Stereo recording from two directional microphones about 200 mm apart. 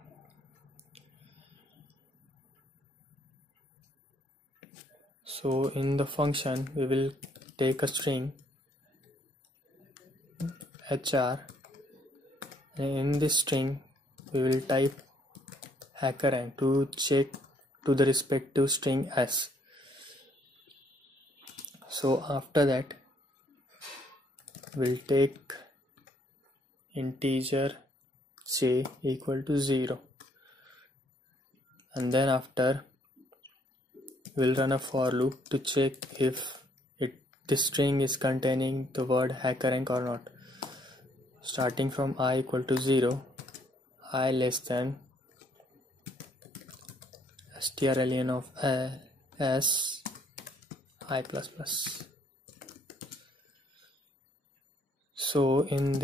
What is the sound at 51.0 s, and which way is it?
Speech, 25° right (ahead or behind).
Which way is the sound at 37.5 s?
20° right (ahead or behind).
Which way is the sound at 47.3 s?
20° right (ahead or behind).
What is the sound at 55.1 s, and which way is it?
Speech, 25° right (ahead or behind).